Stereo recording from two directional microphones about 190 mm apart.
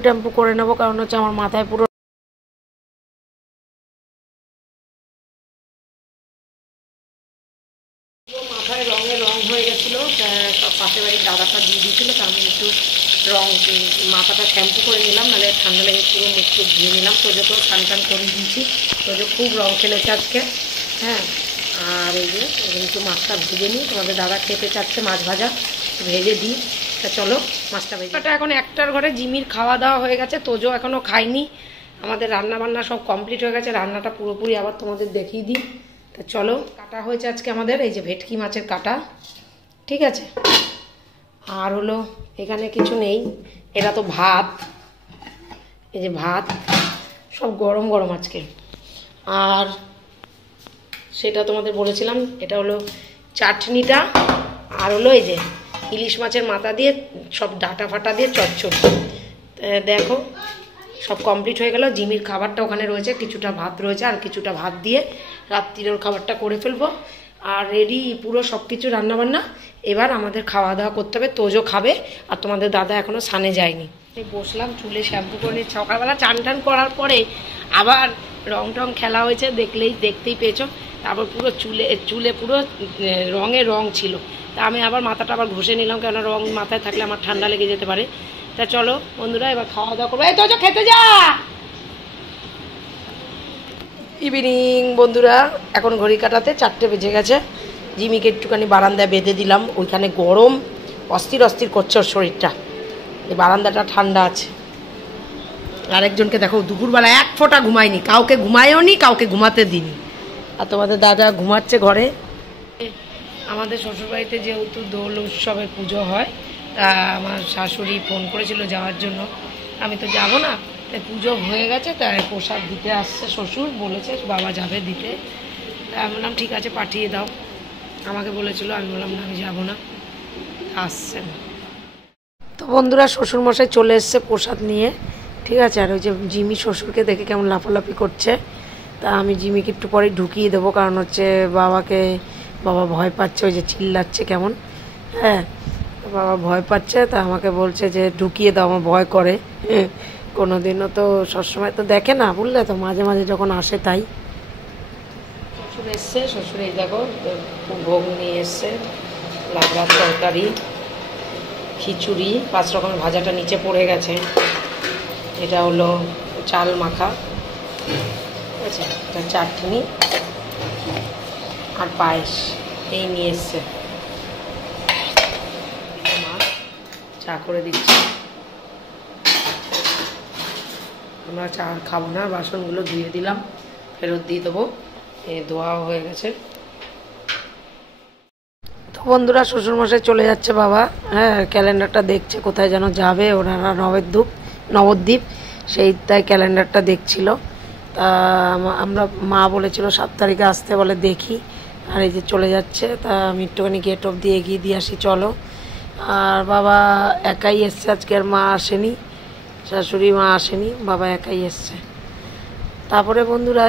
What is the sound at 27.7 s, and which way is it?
Speech, 5° left (ahead or behind).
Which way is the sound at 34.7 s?
15° left (ahead or behind).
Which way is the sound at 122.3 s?
20° right (ahead or behind).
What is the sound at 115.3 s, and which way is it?
Speech, 20° right (ahead or behind).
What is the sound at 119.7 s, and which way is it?
A woman's voice, 5° right (ahead or behind).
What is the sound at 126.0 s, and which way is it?
A woman's voice, 5° right (ahead or behind).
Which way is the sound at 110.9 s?
25° left (ahead or behind).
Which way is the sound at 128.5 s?
5° right (ahead or behind).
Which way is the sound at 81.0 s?
5° left (ahead or behind).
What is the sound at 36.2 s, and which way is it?
Speech, 10° left (ahead or behind).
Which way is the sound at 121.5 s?
5° left (ahead or behind).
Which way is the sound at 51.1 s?
25° right (ahead or behind).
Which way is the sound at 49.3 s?
25° right (ahead or behind).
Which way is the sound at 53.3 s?
Centre (ahead or behind).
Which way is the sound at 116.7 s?
10° right (ahead or behind).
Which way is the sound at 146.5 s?
5° right (ahead or behind).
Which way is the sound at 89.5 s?
10° left (ahead or behind).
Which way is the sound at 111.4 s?
10° left (ahead or behind).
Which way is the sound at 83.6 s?
5° right (ahead or behind).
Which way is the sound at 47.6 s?
15° left (ahead or behind).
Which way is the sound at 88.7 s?
5° right (ahead or behind).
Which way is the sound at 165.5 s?
10° right (ahead or behind).